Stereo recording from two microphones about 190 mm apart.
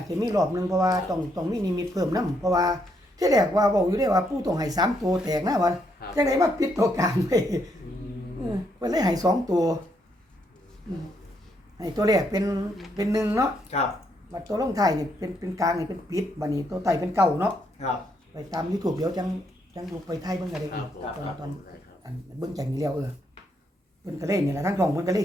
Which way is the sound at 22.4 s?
20° right (ahead or behind).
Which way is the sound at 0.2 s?
15° right (ahead or behind).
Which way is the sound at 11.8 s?
20° right (ahead or behind).